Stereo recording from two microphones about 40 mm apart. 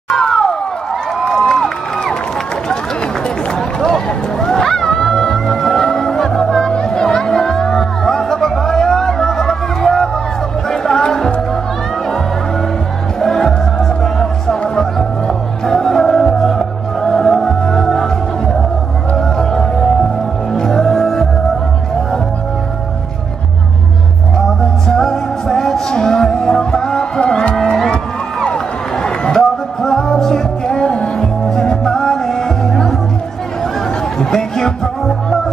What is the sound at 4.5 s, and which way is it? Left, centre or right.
Music, centre.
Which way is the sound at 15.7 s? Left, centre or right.
Centre.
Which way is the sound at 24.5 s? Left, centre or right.
Centre.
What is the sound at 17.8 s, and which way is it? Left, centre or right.
Music, centre.